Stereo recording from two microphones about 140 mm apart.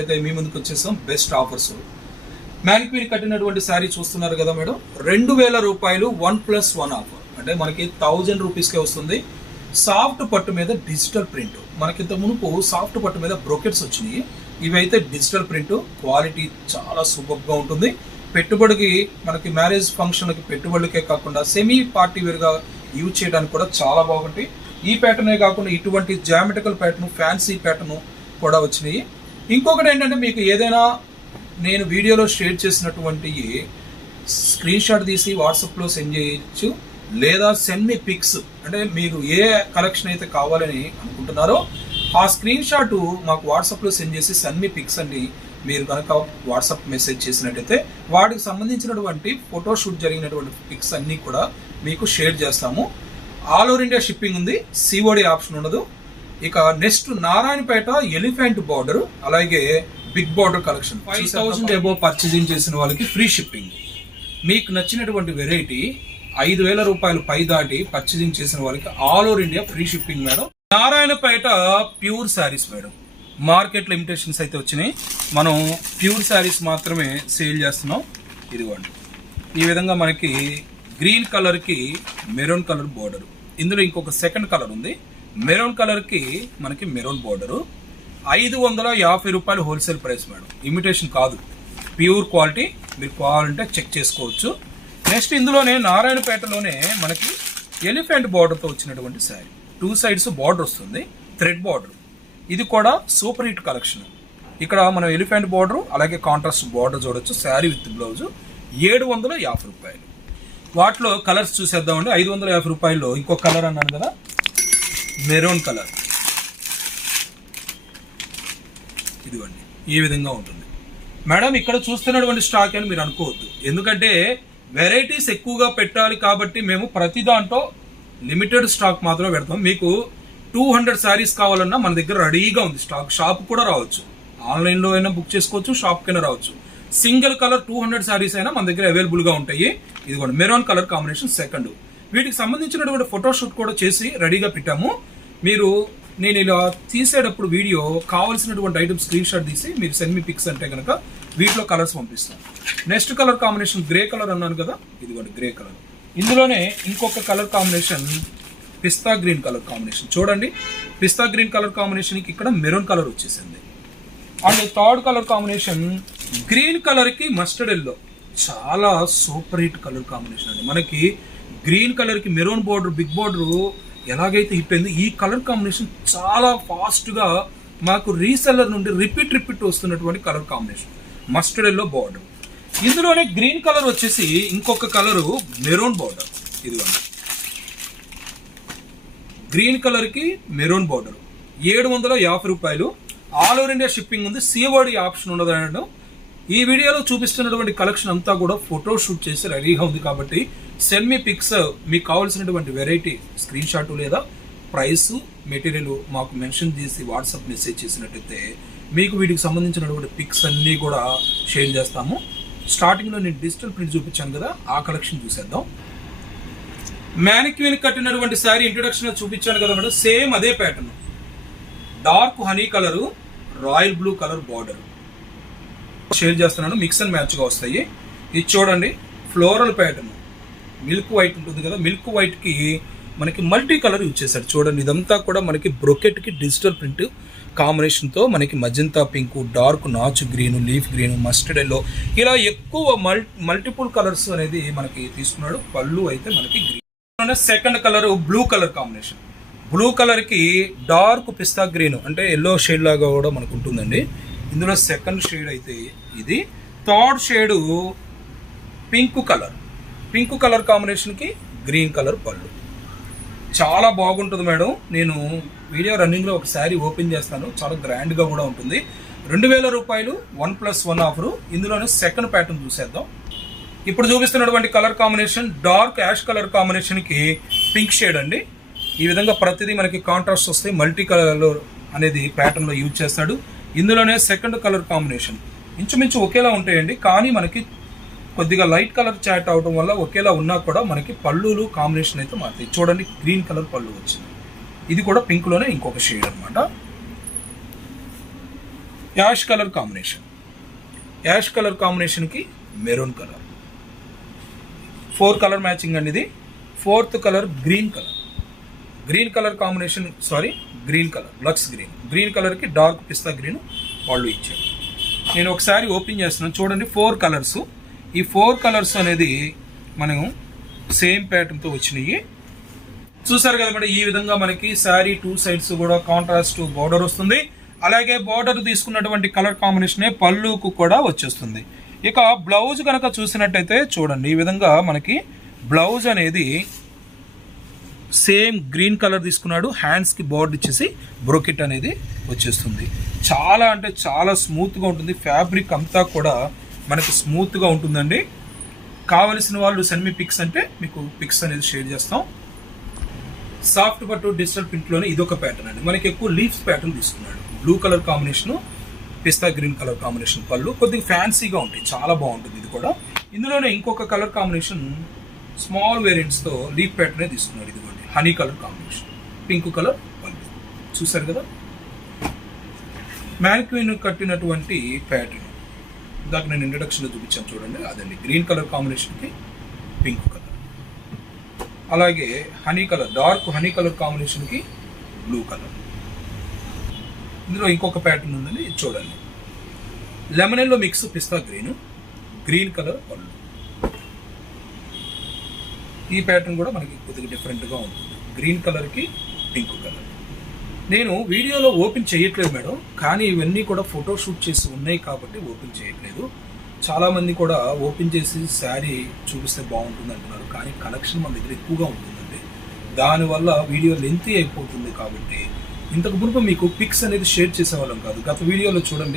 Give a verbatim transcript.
అయితే మీ ముందుకు వచ్చేసాం బెస్ట్ ఆఫర్స్. మ్యానిక్వీర్ కట్టినటువంటి శారీ చూస్తున్నారు కదా మేడం, రెండు వేల రూపాయలు వన్ ప్లస్ వన్ ఆఫర్. అంటే మనకి థౌజండ్ రూపీస్కే వస్తుంది. సాఫ్ట్ పట్టు మీద డిజిటల్ ప్రింట్. మనకి ఇంత మునుపు సాఫ్ట్ పట్టు మీద బ్రోకెట్స్ వచ్చినాయి, ఇవైతే డిజిటల్ ప్రింట్. క్వాలిటీ చాలా సూపర్గా ఉంటుంది. పెట్టుబడికి మనకి మ్యారేజ్ ఫంక్షన్లకి పెట్టుబడులకే కాకుండా సెమీ పార్టీ వేర్గా యూజ్ చేయడానికి కూడా చాలా బాగుంటాయి. ఈ ప్యాటర్నే కాకుండా ఇటువంటి జామెట్రికల్ ప్యాటర్న్, ఫ్యాన్సీ ప్యాటర్న్ కూడా వచ్చినాయి. ఇంకొకటి ఏంటంటే, మీకు ఏదైనా నేను వీడియోలో షేర్ చేసినటువంటి స్క్రీన్ షాట్ తీసి వాట్సాప్లో సెండ్ చేయొచ్చు, లేదా సెండ్ మీ పిక్స్. అంటే మీరు ఏ కలెక్షన్ అయితే కావాలని అనుకుంటున్నారో ఆ స్క్రీన్ షాట్ మాకు వాట్సాప్లో సెండ్ చేసి సెండ్ మీ పిక్స్ అని మీరు కనుక వాట్సాప్ మెసేజ్ చేసినట్టయితే వాటికి సంబంధించినటువంటి ఫోటోషూట్ జరిగినటువంటి పిక్స్ అన్నీ కూడా మీకు షేర్ చేస్తాము. ఆల్ ఓవర్ ఇండియా షిప్పింగ్ ఉంది, సిఓడి ఆప్షన్ ఉండదు. ఇక నెక్స్ట్ నారాయణపేట ఎలిఫెంట్ బార్డర్, అలాగే big border collection. Five thousand above purchasing చేసిన వాళ్ళకి ఫ్రీ షిప్పింగ్. మీకు నచ్చినటువంటి వెరైటీ ఐదు వేల రూపాయలు పై దాటి పర్చేసింగ్ చేసిన వాళ్ళకి all over India free shipping madam. Narayanpet pure saris madam. మార్కెట్లో ఇమిటేషన్స్ అయితే వచ్చినాయి, మనం ప్యూర్ శారీస్ మాత్రమే సేల్ చేస్తున్నాం. ఇదిగోండి, ఈ విధంగా మనకి గ్రీన్ కలర్కి మెరూన్ కలర్ బోర్డరు. ఇందులో ఇంకొక సెకండ్ కలర్ ఉంది, మెరూన్ కలర్కి మనకి మెరూన్ బోర్డరు. ఐదు వందల యాభై రూపాయలు హోల్సేల్ ప్రైస్ మేడం. ఇమిటేషన్ కాదు, ప్యూర్ క్వాలిటీ. మీరు కావాలంటే చెక్ చేసుకోవచ్చు. నెక్స్ట్ ఇందులోనే నారాయణపేటలోనే మనకి ఎలిఫెంట్ బార్డర్తో వచ్చినటువంటి శారీ. టూ సైడ్స్ బార్డర్ వస్తుంది, థ్రెడ్ బార్డర్. ఇది కూడా సూపర్ హిట్ కలెక్షన్. ఇక్కడ మనం ఎలిఫెంట్ బార్డర్ అలాగే కాంట్రాస్ట్ బార్డర్ చూడొచ్చు. శారీ విత్ బ్లౌజ్ ఏడు వందల యాభై రూపాయలు. వాటిలో కలర్స్ చూసేద్దామండి. ఐదు వందల యాభై రూపాయల్లో ఇంకో కలర్ అన్నాను కదా, మెరూన్ కలర్. ఇదిగోండి, ఈ విధంగా ఉంటుంది మేడం. ఇక్కడ చూస్తున్నటువంటి స్టాక్ అని మీరు అనుకోవద్దు, ఎందుకంటే వెరైటీస్ ఎక్కువగా పెట్టాలి కాబట్టి మేము ప్రతి దాంట్లో లిమిటెడ్ స్టాక్ మాత్రమే పెడతాం. మీకు టూ హండ్రెడ్ శారీస్ కావాలన్నా మన దగ్గర రెడీగా ఉంది స్టాక్. షాప్ కూడా రావచ్చు, ఆన్లైన్లో అయినా బుక్ చేసుకోవచ్చు, షాప్కైనా రావచ్చు. Single colour two hundred saris అయినా మన దగ్గర అవైలబుల్గా ఉంటాయి. ఇదిగోండి, మెరూన్ కలర్ కాంబినేషన్ సెకండ్. వీటికి సంబంధించినటువంటి ఫోటోషూట్ కూడా చేసి రెడీగా పెట్టాము. మీరు నేను ఇలా తీసేటప్పుడు వీడియో కావాల్సినటువంటి ఐటమ్ స్క్రీన్ షాట్ తీసి మీరు సెండ్ మీ పిక్స్ అంటే కనుక వీటిలో కలర్స్ పంపిస్తాను. Next colour combination grey colour అన్నాను కదా, ఇదిగోండి గ్రే కలర్. ఇందులోనే ఇంకొక కలర్ కాంబినేషన్ పిస్తా గ్రీన్ కలర్ కాంబినేషన్. చూడండి, పిస్తా గ్రీన్ కలర్ కాంబినేషన్కి ఇక్కడ మెరూన్ కలర్ వచ్చేసింది. And third colour combination green కలర్కి మస్టర్డ్ ఎల్లో. చాలా సూపర్ హిట్ కలర్ కాంబినేషన్ అండి. మనకి గ్రీన్ కలర్కి మెరూన్ బోర్డర్, బిగ్ బోర్డర్ ఎలాగైతే హిట్ అయిందో ఈ కలర్ కాంబినేషన్ చాలా ఫాస్ట్గా మాకు రీసెల్లర్ నుండి రిపీట్ రిపీట్ వస్తున్నటువంటి colour combination. Mustard yellow border. ఇందులోనే గ్రీన్ కలర్ వచ్చేసి ఇంకొక కలరు మెరూన్ బార్డర్. ఇదిగోండి, గ్రీన్ కలర్కి మెరూన్ బార్డర్ ఏడు వందల యాభై రూపాయలు. ఆల్ ఓవర్ ఇండియా షిప్పింగ్ ఉంది, సిఓడి ఆప్షన్ ఉండదు అనడం. ఈ వీడియోలో చూపిస్తున్నటువంటి కలెక్షన్ అంతా కూడా ఫోటో షూట్ చేసి రెడీగా ఉంది కాబట్టి సెండ్ మీ పిక్స్. మీకు కావాల్సినటువంటి వెరైటీ స్క్రీన్ షాట్ లేదా ప్రైస్, మెటీరియల్ మాకు మెన్షన్ చేసి వాట్సాప్ మెసేజ్ చేసినట్టయితే మీకు వీటికి సంబంధించినటువంటి పిక్స్ అన్నీ కూడా షేర్ చేస్తాము. స్టార్టింగ్లో నేను డిజిటల్ ప్రింట్ చూపించాను కదా, ఆ కలెక్షన్ చూసేద్దాం. మ్యానిక్వీర్ కట్టినటువంటి శారీ ఇంట్రొడక్షన్ చూపించాను కదా మేడం, సేమ్ అదే pattern. Dark honey colour, royal blue colour border. Share చేస్తున్నాను, మిక్స్ అండ్ మ్యాచ్గా వస్తాయి. ఇది చూడండి, ఫ్లోరల్ ప్యాటర్న్ మిల్క్ వైట్ ఉంటుంది కదా, మిల్క్ వైట్కి మనకి మల్టీ కలర్ యూజ్ చేశారు. చూడండి, ఇదంతా కూడా మనకి బ్రొకెట్కి డిజిటల్ ప్రింట్ కాంబినేషన్తో మనకి magenta pink, dark notch green, leaf green, mustard yellow, ఇలా ఎక్కువ మల్ మల్టిపుల్ కలర్స్ అనేది మనకి తీసుకున్నాడు. పళ్ళు అయితే మనకి green. Second colour blue colour combination. Blue కలర్కి డార్క్ పిస్తా గ్రీన్ అంటే ఎల్లో షేడ్ లాగా కూడా మనకు ఉంటుందండి. ఇందులో సెకండ్ షేడ్ అయితే ఇది. Third shade pink colour. Pink colour కాంబినేషన్కి గ్రీన్ కలర్ పళ్ళు. చాలా బాగుంటుంది మేడం. నేను వీడియో రన్నింగ్లో ఒక శారీ ఓపెన్ చేస్తాను, చాలా గ్రాండ్గా కూడా ఉంటుంది. రెండు వేల రూపాయలు వన్ ప్లస్ వన్ ఆఫరు. ఇందులోనే సెకండ్ ప్యాటర్న్ చూసేద్దాం. ఇప్పుడు చూపిస్తున్నటువంటి colour combination dark ash colour కాంబినేషన్కి పింక్ షేడ్ అండి. ఈ విధంగా ప్రతిదీ మనకి కాంట్రాస్ట్ వస్తాయి. మల్టీ కలర్ అనేది ప్యాటర్న్లో యూజ్ చేస్తాడు. ఇందులోనే సెకండ్ కలర్ కాంబినేషన్ ఇంచుమించు ఒకేలా ఉంటాయండి, కానీ మనకి కొద్దిగా లైట్ కలర్ చాట్ అవడం వల్ల ఒకేలా ఉన్నా కూడా మనకి పళ్ళులు కాంబినేషన్ అయితే మారుతాయి. చూడండి, గ్రీన్ కలర్ పళ్ళు వచ్చింది. ఇది కూడా పింక్లోనే ఇంకొక షేడ్ అనమాట. Ash colour combination. Ash colour కాంబినేషన్కి maroon colour. Four colour matching అండి ఇది. Fourth colour green colour. Green colour combination sorry green colour Lux green. Green కలర్కి డార్క్ పిస్తా గ్రీన్ వాళ్ళు ఇచ్చారు. నేను ఒకసారి ఓపెన్ చేస్తున్నాను. చూడండి, ఫోర్ కలర్స్. ఈ ఫోర్ కలర్స్ అనేది మనం సేమ్ ప్యాటర్న్తో వచ్చినాయి. చూసారు కదా మేడం, ఈ విధంగా మనకి శారీ టూ సైడ్స్ కూడా కాంట్రాస్ట్ బార్డర్ వస్తుంది. అలాగే బార్డర్ తీసుకున్నటువంటి కలర్ కాంబినేషనే పళ్ళుకు కూడా వచ్చేస్తుంది. ఇక బ్లౌజ్ కనుక చూసినట్టయితే చూడండి, ఈ విధంగా మనకి బ్లౌజ్ అనేది సేమ్ గ్రీన్ కలర్ తీసుకున్నాడు. హ్యాండ్స్కి బార్డర్ ఇచ్చేసి బ్రోకెట్ అనేది వచ్చేస్తుంది. చాలా అంటే చాలా స్మూత్గా ఉంటుంది. ఫ్యాబ్రిక్ అంతా కూడా మనకి స్మూత్గా ఉంటుందండి. కావలసిన వాళ్ళు సెండ్ మీ పిక్స్ అంటే మీకు పిక్స్ అనేది షేర్ చేస్తాం. సాఫ్ట్ పట్టు డిజిటల్ ప్రింట్లోనే ఇదొక ప్యాటర్న్ అండి. మనకి ఎక్కువ లీఫ్స్ ప్యాటర్న్ తీసుకున్నాడు. బ్లూ కలర్ కాంబినేషను, పిస్తా గ్రీన్ కలర్ కాంబినేషన్ పళ్ళు కొద్దిగా ఫ్యాన్సీగా ఉంటాయి. చాలా బాగుంటుంది ఇది కూడా. ఇందులోనే ఇంకొక కలర్ కాంబినేషన్ స్మాల్ వేరియంట్స్తో లీఫ్ ప్యాటర్నే తీసుకున్నాడు. ఇదిగోండి, honey colour combination, pink colour పళ్ళు. చూసారు కదా, మ్యానిక్విన్ కట్టినటువంటి ప్యాటర్న్ ఇందాక నేను ఇంట్రడక్షన్లో చూపించాను చూడండి, అదండి. గ్రీన్ కలర్ కాంబినేషన్కి పింక్ కలర్, అలాగే honey colour dark honey colour కాంబినేషన్కి బ్లూ కలర్. ఇందులో ఇంకొక ప్యాటర్న్ ఉందండి, ఇది చూడండి. లెమన్ ఎల్లో మిక్స్ పిస్తా గ్రీన్, గ్రీన్ కలర్ పళ్ళు. ఈ ప్యాటర్న్ కూడా మనకి కొద్దిగా డిఫరెంట్గా ఉంటుంది. గ్రీన్ కలర్కి పింక్ కలర్. నేను వీడియోలో ఓపెన్ చేయట్లేదు మేడం, కానీ ఇవన్నీ కూడా ఫోటోషూట్ చేసి ఉన్నాయి కాబట్టి ఓపెన్ చేయట్లేదు. చాలామంది కూడా ఓపెన్ చేసి శారీ చూపిస్తే బాగుంటుంది అంటున్నారు, కానీ కలెక్షన్ మన దగ్గర ఎక్కువగా ఉంటుందండి. దానివల్ల వీడియో లెంతీ అయిపోతుంది. కాబట్టి ఇంతకు మునుపు మీకు పిక్స్ అనేది షేర్ చేసేవాళ్ళం కాదు. గత వీడియోలో చూడండి,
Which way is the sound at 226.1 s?
10° right (ahead or behind).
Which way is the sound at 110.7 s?
15° right (ahead or behind).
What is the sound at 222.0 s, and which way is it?
Speech, 15° right (ahead or behind).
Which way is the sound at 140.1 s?
10° right (ahead or behind).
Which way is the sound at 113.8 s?
Centre (ahead or behind).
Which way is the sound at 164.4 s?
15° right (ahead or behind).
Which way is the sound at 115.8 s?
15° right (ahead or behind).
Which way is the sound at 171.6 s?
15° right (ahead or behind).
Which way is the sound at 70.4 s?
5° right (ahead or behind).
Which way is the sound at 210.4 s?
10° right (ahead or behind).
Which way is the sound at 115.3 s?
5° right (ahead or behind).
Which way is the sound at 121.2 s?
5° right (ahead or behind).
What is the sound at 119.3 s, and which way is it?
Speech, centre (ahead or behind).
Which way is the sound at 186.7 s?
15° right (ahead or behind).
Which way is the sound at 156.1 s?
20° right (ahead or behind).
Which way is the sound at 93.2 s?
10° right (ahead or behind).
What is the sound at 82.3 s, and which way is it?
Speech, centre (ahead or behind).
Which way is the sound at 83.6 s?
10° right (ahead or behind).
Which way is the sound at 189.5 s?
10° right (ahead or behind).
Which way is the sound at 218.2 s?
5° right (ahead or behind).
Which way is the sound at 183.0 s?
15° right (ahead or behind).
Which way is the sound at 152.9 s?
10° right (ahead or behind).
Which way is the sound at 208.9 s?
15° right (ahead or behind).